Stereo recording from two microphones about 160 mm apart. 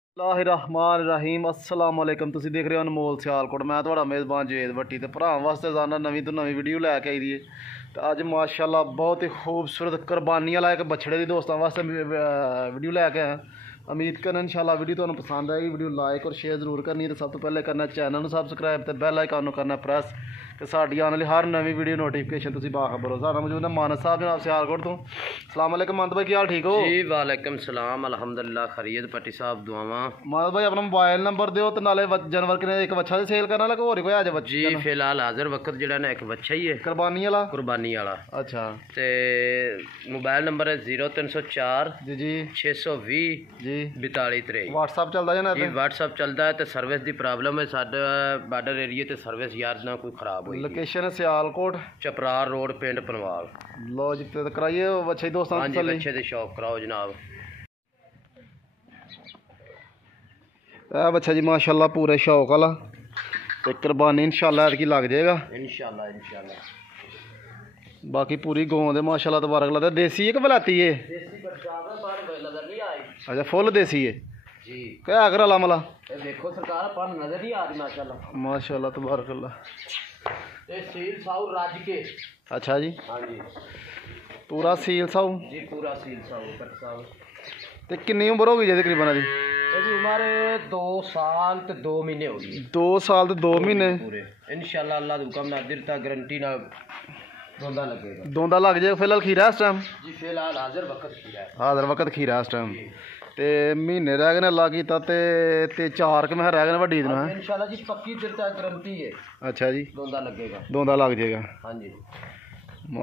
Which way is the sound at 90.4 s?
45° right (ahead or behind).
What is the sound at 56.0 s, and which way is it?
A man's voice, 20° right (ahead or behind).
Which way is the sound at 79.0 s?
35° left (ahead or behind).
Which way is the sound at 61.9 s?
10° left (ahead or behind).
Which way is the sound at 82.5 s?
5° right (ahead or behind).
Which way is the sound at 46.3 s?
25° right (ahead or behind).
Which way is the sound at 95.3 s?
35° right (ahead or behind).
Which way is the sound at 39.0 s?
25° right (ahead or behind).